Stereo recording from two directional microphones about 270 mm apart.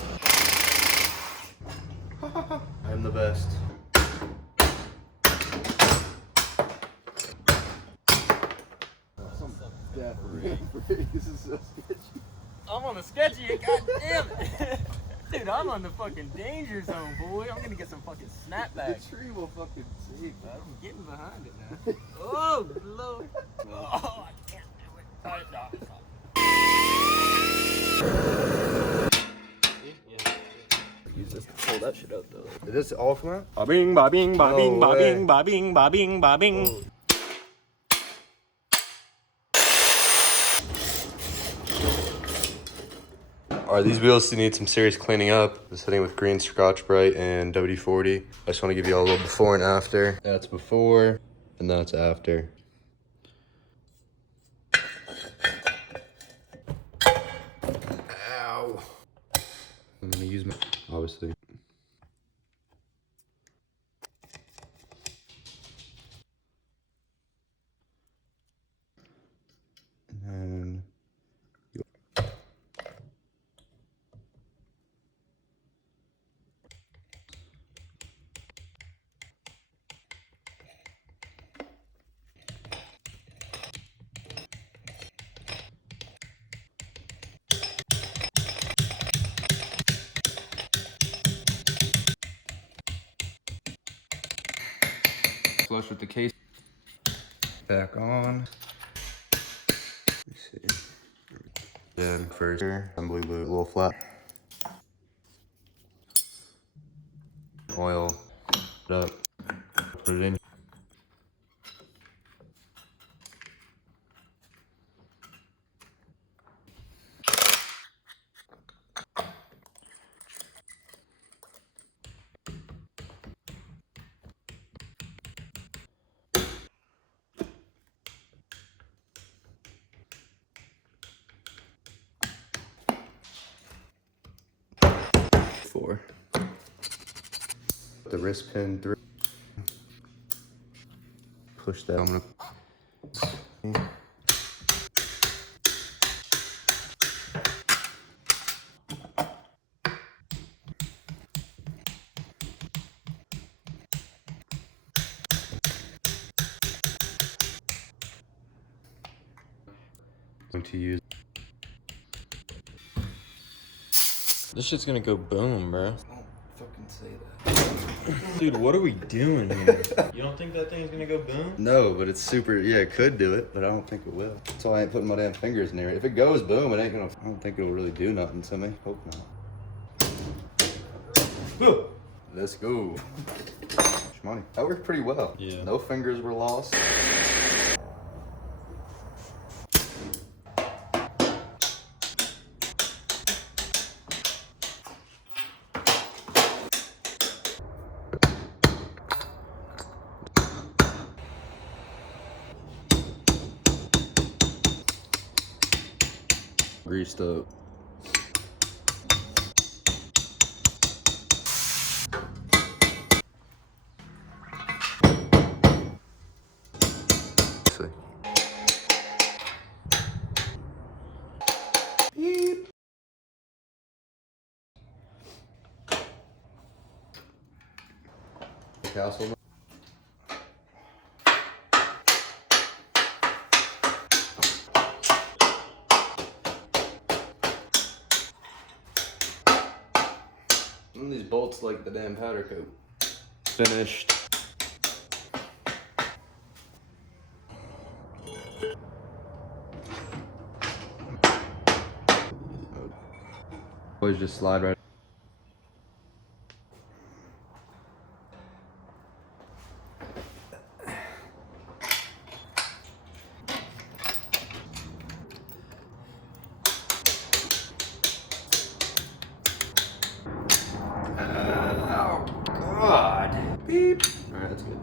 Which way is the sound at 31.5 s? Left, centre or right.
Centre.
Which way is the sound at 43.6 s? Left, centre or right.
Centre.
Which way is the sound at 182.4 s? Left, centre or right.
Centre.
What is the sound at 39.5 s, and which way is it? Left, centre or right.
Tools, centre.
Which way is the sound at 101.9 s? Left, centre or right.
Right.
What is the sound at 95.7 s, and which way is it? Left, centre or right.
Speech, left.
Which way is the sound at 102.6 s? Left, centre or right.
Centre.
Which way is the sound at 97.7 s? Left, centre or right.
Left.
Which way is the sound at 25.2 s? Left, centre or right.
Centre.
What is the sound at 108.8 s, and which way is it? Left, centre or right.
Keys jangling, centre.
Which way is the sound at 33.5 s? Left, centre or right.
Centre.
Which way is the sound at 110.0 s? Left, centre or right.
Left.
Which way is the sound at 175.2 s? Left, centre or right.
Centre.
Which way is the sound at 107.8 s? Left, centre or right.
Centre.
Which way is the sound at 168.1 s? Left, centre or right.
Left.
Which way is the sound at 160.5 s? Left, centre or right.
Left.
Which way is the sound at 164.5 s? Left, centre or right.
Left.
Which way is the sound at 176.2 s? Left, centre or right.
Left.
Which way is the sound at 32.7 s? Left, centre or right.
Centre.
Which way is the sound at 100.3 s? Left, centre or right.
Right.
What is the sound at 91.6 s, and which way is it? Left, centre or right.
Music, centre.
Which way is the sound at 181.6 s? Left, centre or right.
Left.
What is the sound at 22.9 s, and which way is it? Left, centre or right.
Vehicle, centre.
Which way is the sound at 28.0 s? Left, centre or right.
Centre.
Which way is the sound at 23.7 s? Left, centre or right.
Centre.